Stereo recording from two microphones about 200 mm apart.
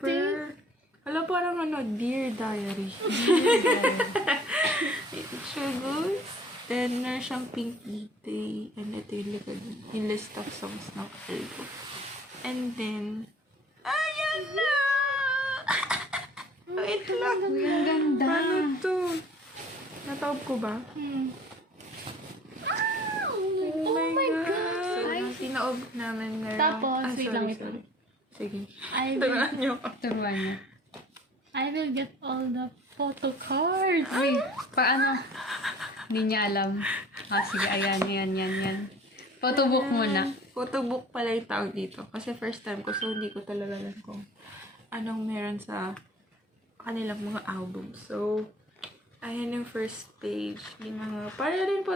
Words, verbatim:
Per... Alam, parang ano, Dear Diary. Dear Diary. Sugus. Then, meron siyang Pink Day. And ito yung likod. Yung list of songs ng album. And then, ayan na! Wait lang. Ang ganda. Ano to? Natawag ko ba? Hmm. Oh, oh my God. God. So, nung tinaob namin meron. Tapos, ah, wait sorry, lang ito. Sorry. Sige. Turuan niyo ko. Turuan niyo. I will get all the photo cards. Wait, paano? Hindi niya alam. Ah, sige, ayan, yan, yan, yan. Photobook muna. Photobook pala yung tawag dito. Kasi first time ko, so hindi ko talaga alam kung anong meron sa kanilang mga album. So, ayan yung first page. Yung mga, para rin po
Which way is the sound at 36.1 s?
50° left (ahead or behind).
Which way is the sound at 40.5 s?
5° right (ahead or behind).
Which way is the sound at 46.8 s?
10° right (ahead or behind).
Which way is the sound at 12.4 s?
5° right (ahead or behind).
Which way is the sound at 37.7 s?
60° left (ahead or behind).